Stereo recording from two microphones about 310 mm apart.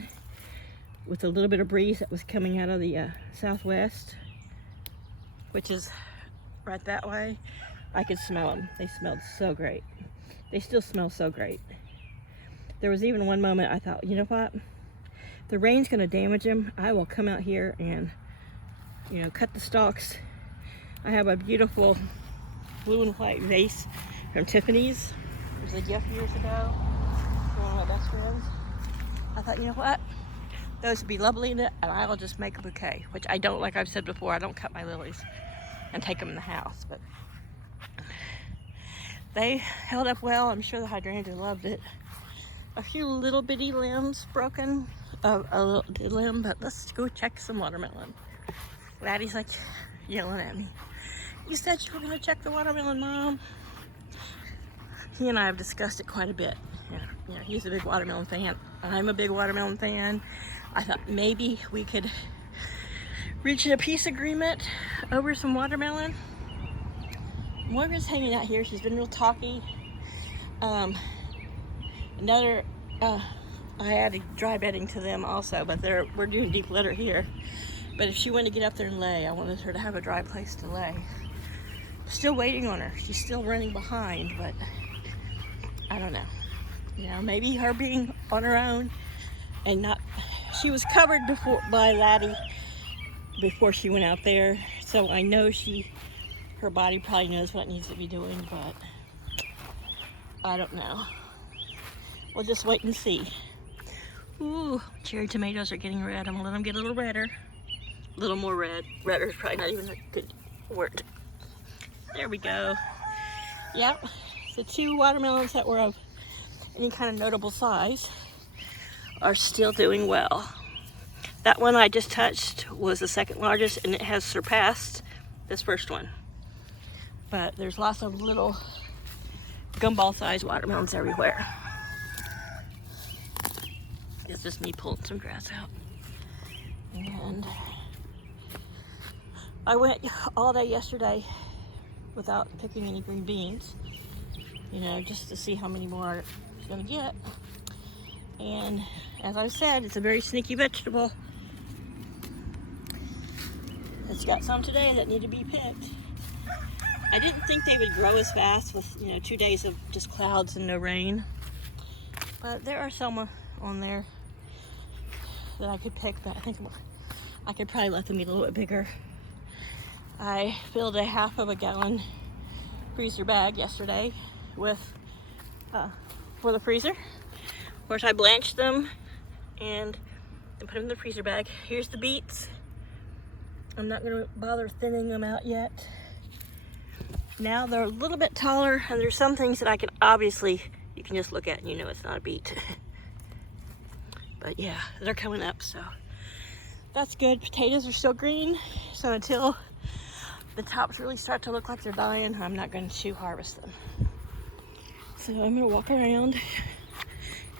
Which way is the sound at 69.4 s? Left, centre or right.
Right.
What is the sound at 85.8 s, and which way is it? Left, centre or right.
A woman's voice, centre.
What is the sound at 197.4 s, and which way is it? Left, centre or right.
Speech, right.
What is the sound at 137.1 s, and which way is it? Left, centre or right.
Speech, centre.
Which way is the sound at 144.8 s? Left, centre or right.
Centre.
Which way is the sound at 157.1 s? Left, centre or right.
Centre.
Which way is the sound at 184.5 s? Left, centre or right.
Centre.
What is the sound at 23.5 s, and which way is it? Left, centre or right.
Speech, right.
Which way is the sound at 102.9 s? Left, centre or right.
Right.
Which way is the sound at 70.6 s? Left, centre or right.
Centre.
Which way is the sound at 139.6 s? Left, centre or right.
Centre.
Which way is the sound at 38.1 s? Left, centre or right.
Centre.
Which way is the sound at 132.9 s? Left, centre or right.
Centre.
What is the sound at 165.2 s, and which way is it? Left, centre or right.
Speech, centre.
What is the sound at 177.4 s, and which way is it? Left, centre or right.
Speech, centre.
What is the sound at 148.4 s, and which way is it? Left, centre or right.
Speech, centre.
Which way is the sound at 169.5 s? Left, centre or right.
Centre.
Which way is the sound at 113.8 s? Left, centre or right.
Centre.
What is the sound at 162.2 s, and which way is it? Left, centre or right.
Speech, centre.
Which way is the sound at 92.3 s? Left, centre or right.
Centre.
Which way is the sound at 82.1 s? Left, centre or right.
Centre.